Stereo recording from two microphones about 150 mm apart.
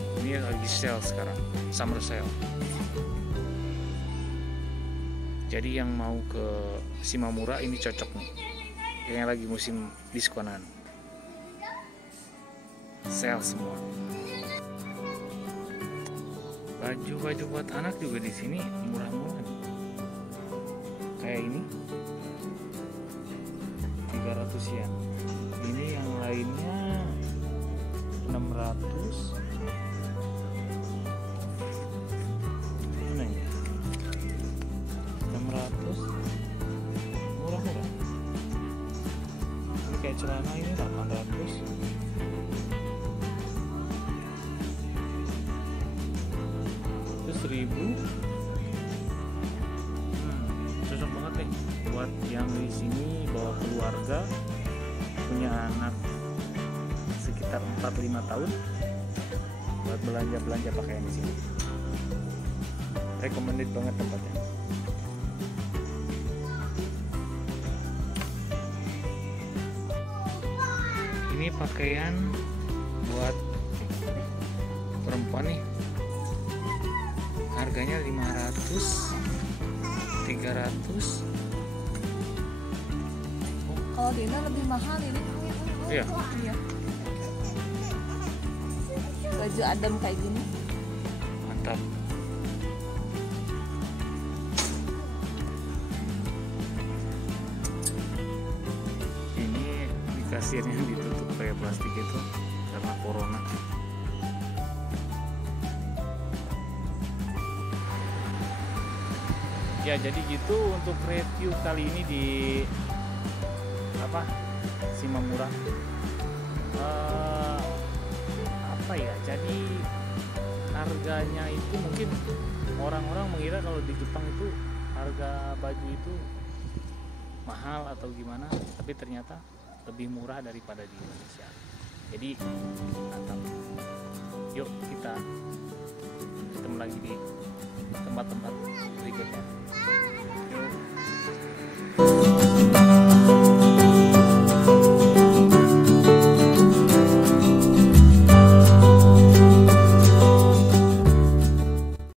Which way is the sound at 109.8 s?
Centre (ahead or behind).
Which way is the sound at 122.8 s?
5° right (ahead or behind).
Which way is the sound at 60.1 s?
Centre (ahead or behind).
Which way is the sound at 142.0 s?
Centre (ahead or behind).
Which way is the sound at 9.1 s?
20° left (ahead or behind).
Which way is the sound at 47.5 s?
5° right (ahead or behind).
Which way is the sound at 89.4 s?
35° left (ahead or behind).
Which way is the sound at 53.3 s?
Centre (ahead or behind).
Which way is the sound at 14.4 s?
Centre (ahead or behind).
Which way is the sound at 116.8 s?
15° right (ahead or behind).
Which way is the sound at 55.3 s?
5° right (ahead or behind).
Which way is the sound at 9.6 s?
Centre (ahead or behind).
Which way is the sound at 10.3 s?
20° left (ahead or behind).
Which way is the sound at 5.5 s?
Centre (ahead or behind).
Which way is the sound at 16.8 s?
10° right (ahead or behind).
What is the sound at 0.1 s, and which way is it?
Speech, centre (ahead or behind).